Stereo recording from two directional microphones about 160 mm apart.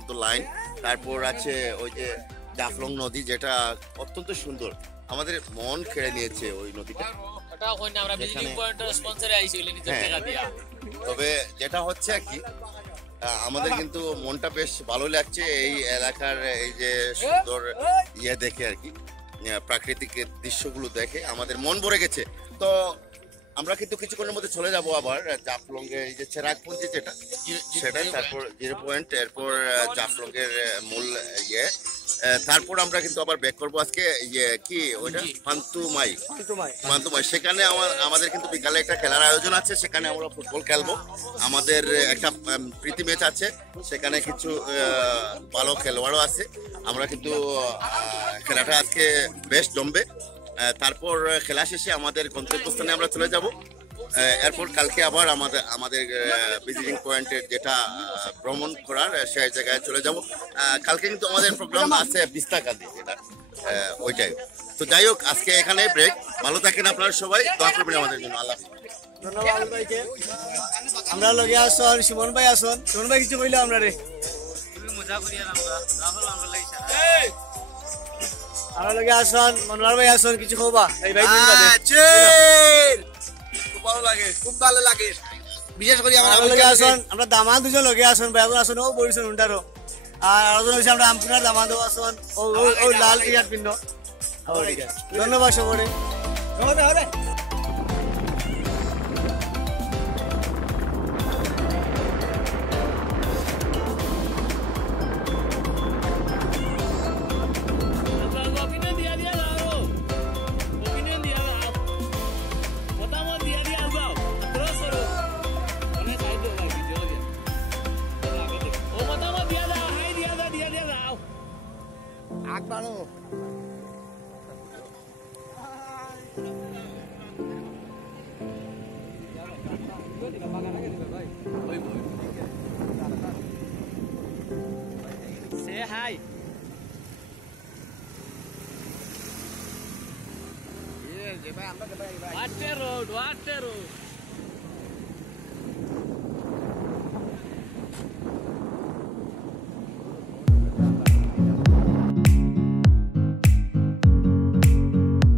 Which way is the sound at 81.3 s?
20° left (ahead or behind).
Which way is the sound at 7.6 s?
45° left (ahead or behind).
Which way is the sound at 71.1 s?
30° right (ahead or behind).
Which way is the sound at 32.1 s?
20° left (ahead or behind).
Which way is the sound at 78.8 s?
20° right (ahead or behind).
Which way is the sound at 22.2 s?
5° right (ahead or behind).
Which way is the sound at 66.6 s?
5° left (ahead or behind).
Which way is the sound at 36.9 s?
Centre (ahead or behind).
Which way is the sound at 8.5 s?
40° left (ahead or behind).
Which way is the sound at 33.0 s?
5° left (ahead or behind).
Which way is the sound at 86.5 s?
15° right (ahead or behind).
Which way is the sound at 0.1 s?
5° left (ahead or behind).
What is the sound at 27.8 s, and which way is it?
Speech, 10° left (ahead or behind).